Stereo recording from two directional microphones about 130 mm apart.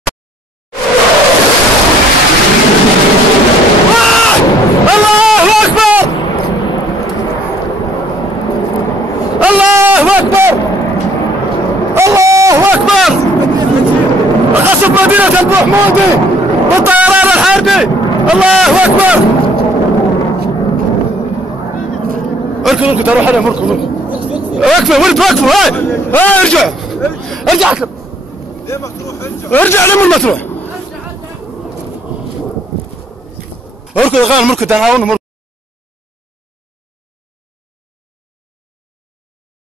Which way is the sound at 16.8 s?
10° right (ahead or behind).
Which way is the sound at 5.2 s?
5° right (ahead or behind).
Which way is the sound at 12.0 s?
25° right (ahead or behind).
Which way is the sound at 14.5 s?
15° right (ahead or behind).